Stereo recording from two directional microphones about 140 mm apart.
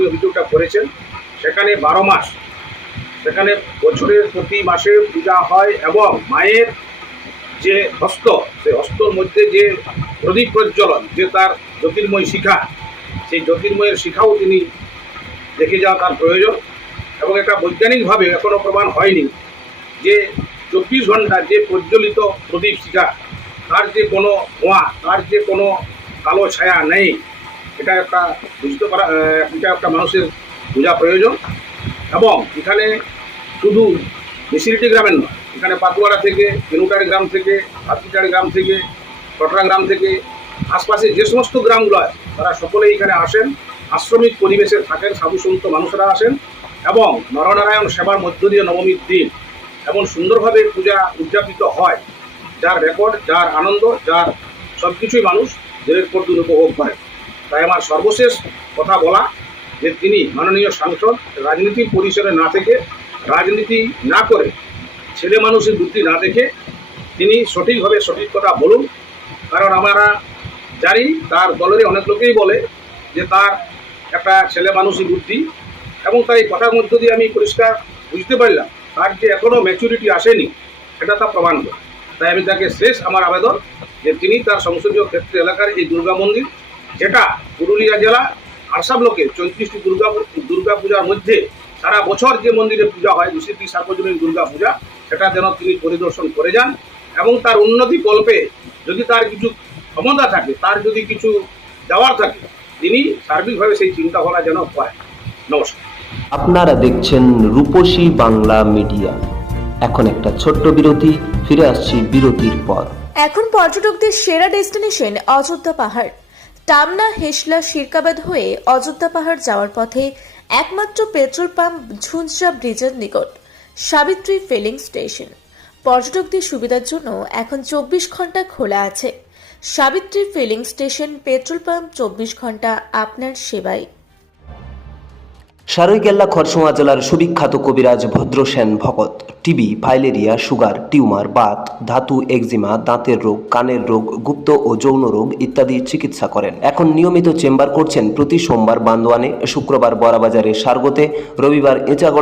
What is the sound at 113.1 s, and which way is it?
A woman's voice, 20° left (ahead or behind).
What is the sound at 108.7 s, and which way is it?
Speech, centre (ahead or behind).